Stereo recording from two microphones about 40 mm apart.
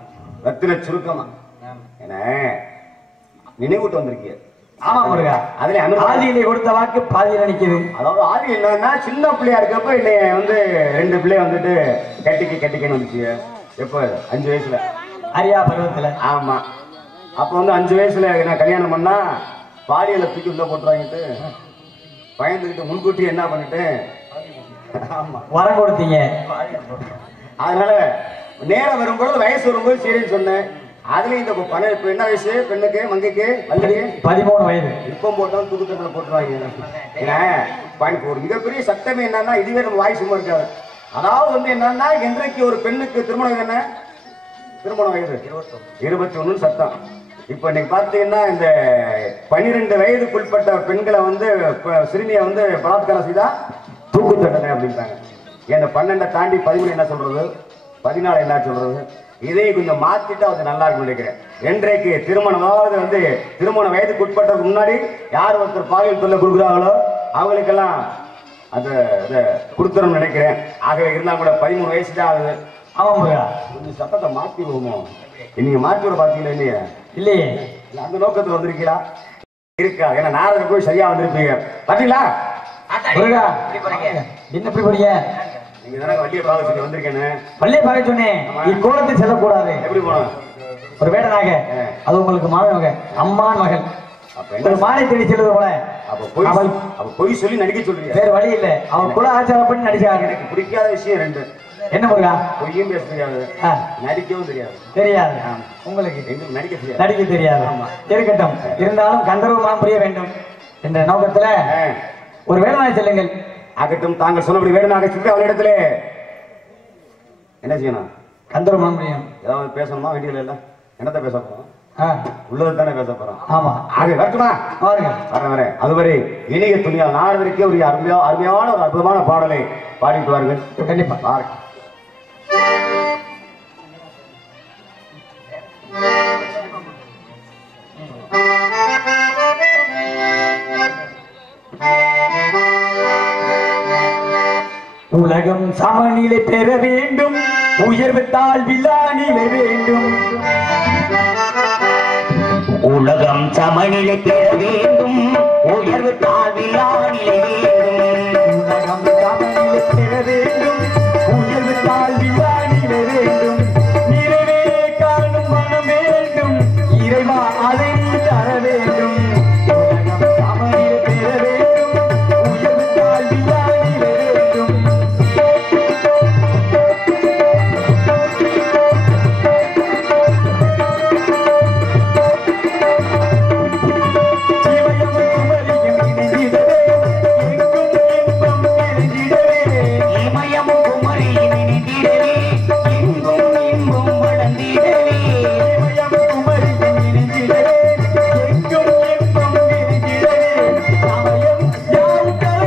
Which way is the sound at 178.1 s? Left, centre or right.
Centre.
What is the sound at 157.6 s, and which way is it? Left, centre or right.
Music, centre.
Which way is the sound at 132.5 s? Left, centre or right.
Left.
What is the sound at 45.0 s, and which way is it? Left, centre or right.
Music, centre.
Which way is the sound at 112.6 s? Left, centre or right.
Centre.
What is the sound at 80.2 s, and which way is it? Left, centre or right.
A man's voice, centre.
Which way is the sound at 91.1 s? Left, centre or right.
Centre.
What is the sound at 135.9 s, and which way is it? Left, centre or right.
Accordion, left.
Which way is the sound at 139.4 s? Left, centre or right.
Left.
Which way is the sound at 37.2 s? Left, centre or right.
Centre.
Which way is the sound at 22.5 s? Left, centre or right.
Centre.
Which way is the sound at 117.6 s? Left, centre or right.
Centre.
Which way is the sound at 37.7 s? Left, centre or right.
Centre.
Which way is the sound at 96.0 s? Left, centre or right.
Centre.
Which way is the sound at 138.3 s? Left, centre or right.
Centre.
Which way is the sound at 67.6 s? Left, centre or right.
Centre.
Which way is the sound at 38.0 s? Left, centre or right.
Centre.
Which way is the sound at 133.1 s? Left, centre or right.
Centre.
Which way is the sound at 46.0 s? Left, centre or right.
Centre.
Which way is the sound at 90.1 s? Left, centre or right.
Centre.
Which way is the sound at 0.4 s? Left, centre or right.
Centre.